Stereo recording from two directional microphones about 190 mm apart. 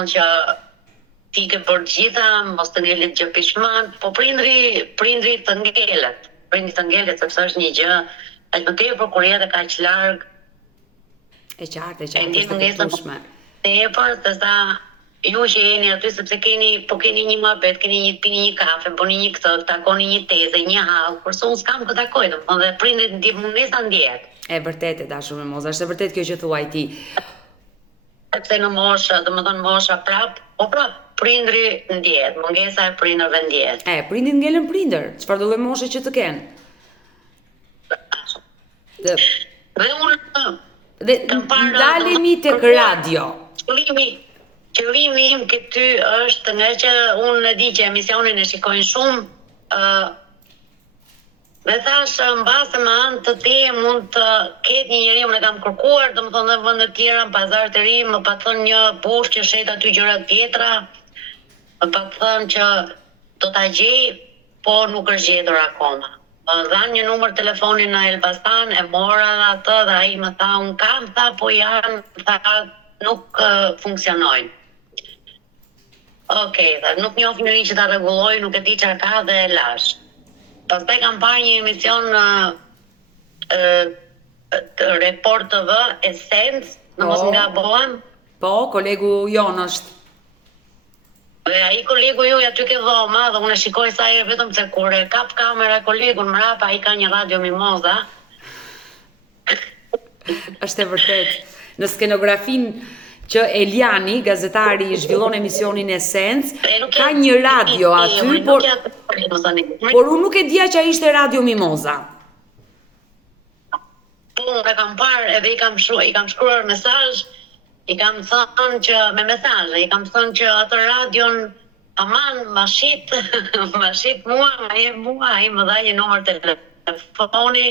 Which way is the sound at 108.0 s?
30° right (ahead or behind).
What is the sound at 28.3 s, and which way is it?
Speech, 30° right (ahead or behind).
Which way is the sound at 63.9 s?
30° right (ahead or behind).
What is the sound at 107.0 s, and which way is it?
Speech, 5° left (ahead or behind).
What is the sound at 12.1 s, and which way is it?
Speech, 25° right (ahead or behind).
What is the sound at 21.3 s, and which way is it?
Speech, 30° right (ahead or behind).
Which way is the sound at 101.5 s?
5° left (ahead or behind).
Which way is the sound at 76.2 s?
30° right (ahead or behind).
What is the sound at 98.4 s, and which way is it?
Snort, centre (ahead or behind).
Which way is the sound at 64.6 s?
30° right (ahead or behind).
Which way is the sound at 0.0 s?
30° right (ahead or behind).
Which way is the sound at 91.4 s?
30° right (ahead or behind).